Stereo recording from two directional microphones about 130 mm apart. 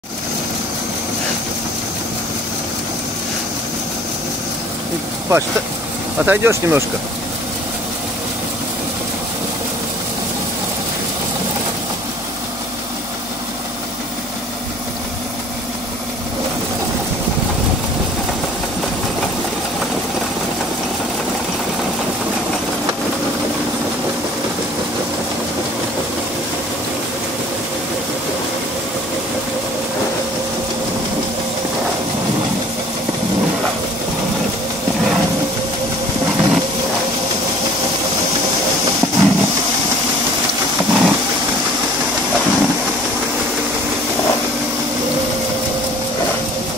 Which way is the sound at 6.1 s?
15° right (ahead or behind).